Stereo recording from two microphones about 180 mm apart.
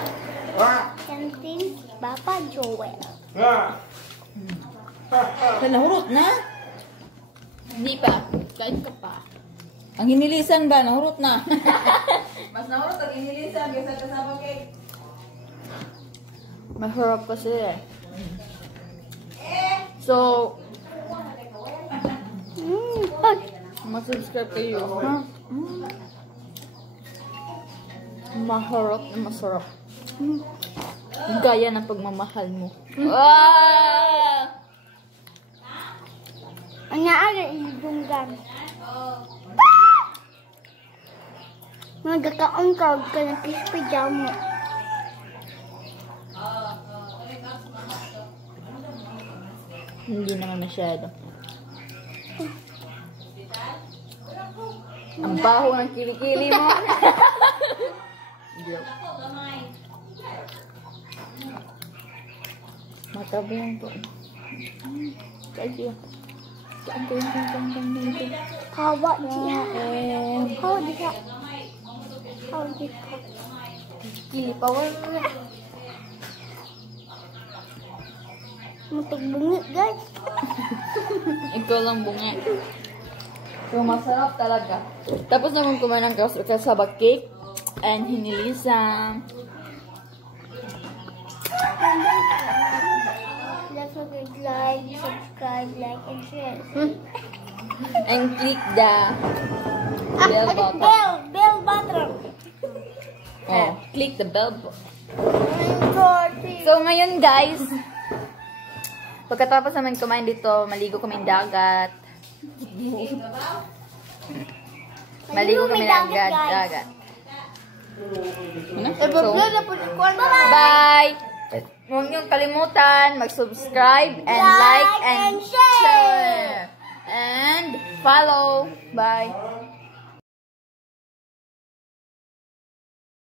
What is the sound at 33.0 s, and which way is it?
Female singing, 25° left (ahead or behind).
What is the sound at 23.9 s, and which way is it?
Speech, 20° left (ahead or behind).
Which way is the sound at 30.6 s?
25° left (ahead or behind).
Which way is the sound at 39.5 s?
15° right (ahead or behind).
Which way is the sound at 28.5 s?
25° left (ahead or behind).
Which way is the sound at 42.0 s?
5° left (ahead or behind).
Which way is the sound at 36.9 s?
Centre (ahead or behind).